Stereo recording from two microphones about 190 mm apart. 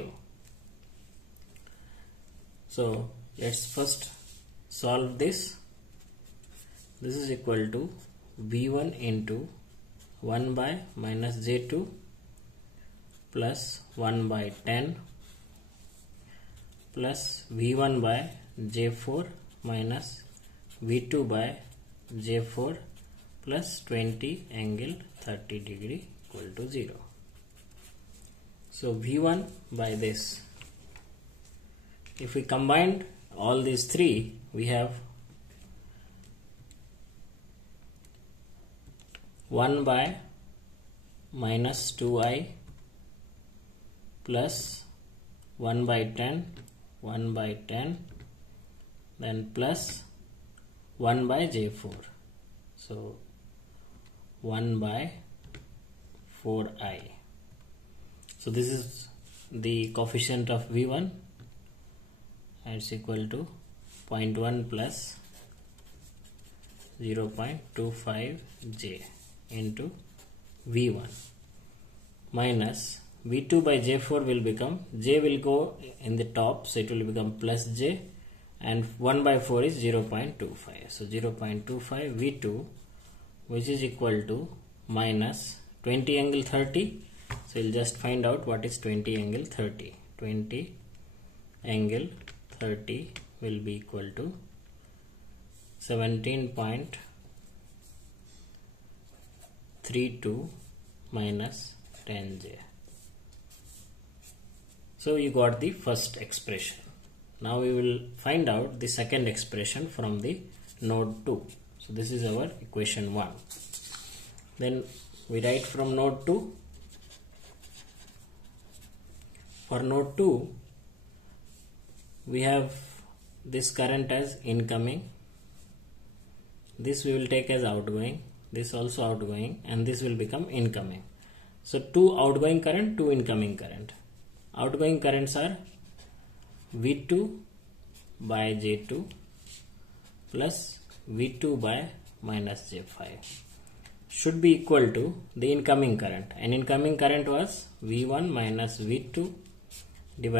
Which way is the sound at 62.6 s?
30° left (ahead or behind).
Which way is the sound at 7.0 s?
45° left (ahead or behind).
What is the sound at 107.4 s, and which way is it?
Speech, 40° left (ahead or behind).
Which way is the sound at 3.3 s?
40° left (ahead or behind).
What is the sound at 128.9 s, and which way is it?
Speech, 35° left (ahead or behind).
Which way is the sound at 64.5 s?
35° left (ahead or behind).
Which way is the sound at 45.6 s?
30° left (ahead or behind).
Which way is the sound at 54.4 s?
35° left (ahead or behind).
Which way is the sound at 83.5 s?
35° left (ahead or behind).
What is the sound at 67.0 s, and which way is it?
Speech, 45° left (ahead or behind).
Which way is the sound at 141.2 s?
35° left (ahead or behind).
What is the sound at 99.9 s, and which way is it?
Speech, 40° left (ahead or behind).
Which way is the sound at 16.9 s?
40° left (ahead or behind).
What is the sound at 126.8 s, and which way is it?
Speech, 35° left (ahead or behind).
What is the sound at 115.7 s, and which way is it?
Speech, 35° left (ahead or behind).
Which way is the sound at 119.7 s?
40° left (ahead or behind).